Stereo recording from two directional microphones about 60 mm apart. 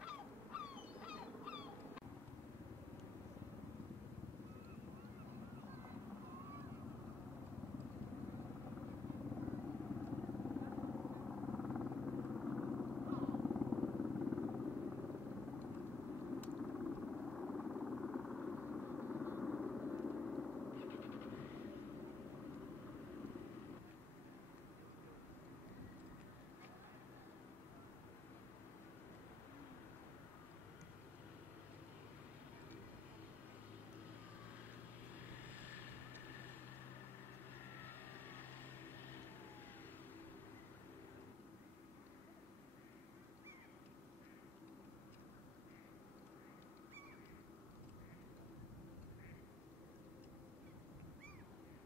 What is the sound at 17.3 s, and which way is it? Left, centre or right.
Vehicle, centre.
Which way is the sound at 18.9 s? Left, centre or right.
Right.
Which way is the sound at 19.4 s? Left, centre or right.
Centre.